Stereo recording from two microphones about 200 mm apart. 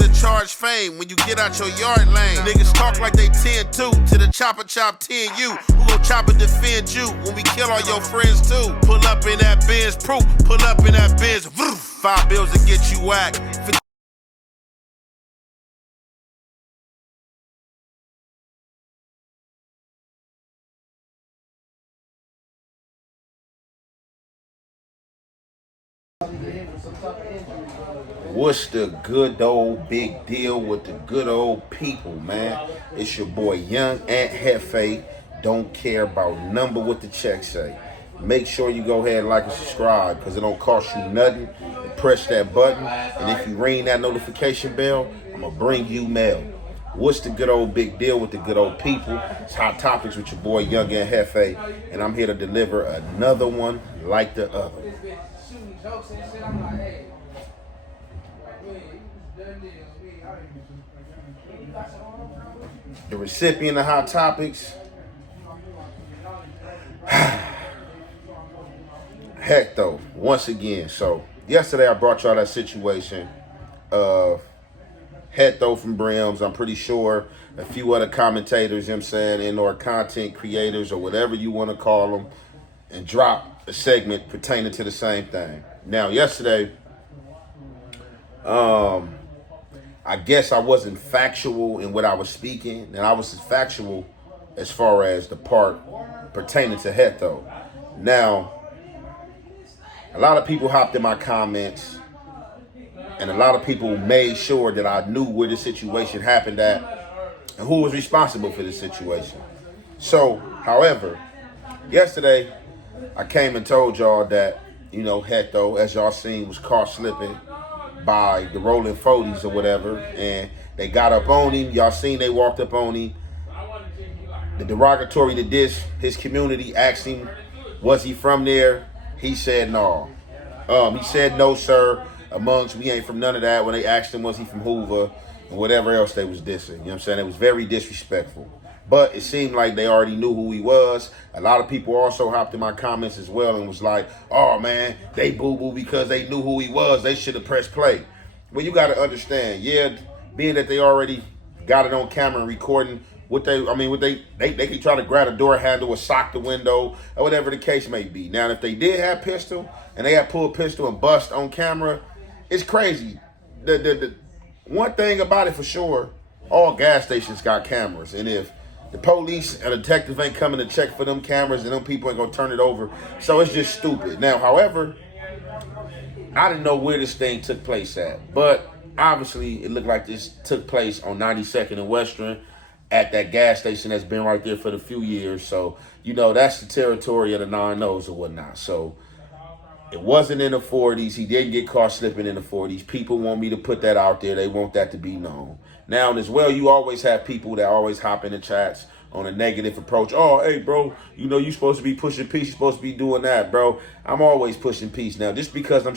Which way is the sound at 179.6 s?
15° right (ahead or behind).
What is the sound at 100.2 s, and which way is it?
A man's voice, 10° right (ahead or behind).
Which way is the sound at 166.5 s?
15° right (ahead or behind).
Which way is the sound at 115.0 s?
20° right (ahead or behind).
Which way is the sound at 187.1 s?
35° right (ahead or behind).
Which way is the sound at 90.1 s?
20° right (ahead or behind).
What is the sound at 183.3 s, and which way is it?
Speech, 20° right (ahead or behind).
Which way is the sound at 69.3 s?
10° right (ahead or behind).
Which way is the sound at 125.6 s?
10° right (ahead or behind).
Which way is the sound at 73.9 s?
15° right (ahead or behind).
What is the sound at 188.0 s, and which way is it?
Speech, 15° right (ahead or behind).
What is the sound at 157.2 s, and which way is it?
A man's voice, 20° right (ahead or behind).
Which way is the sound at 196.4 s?
15° right (ahead or behind).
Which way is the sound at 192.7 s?
10° right (ahead or behind).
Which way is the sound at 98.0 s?
15° right (ahead or behind).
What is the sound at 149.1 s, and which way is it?
A man's voice, 20° right (ahead or behind).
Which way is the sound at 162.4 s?
20° right (ahead or behind).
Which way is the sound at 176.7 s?
15° right (ahead or behind).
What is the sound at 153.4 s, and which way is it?
A man's voice, 10° right (ahead or behind).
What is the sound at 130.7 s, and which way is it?
Speech, 5° right (ahead or behind).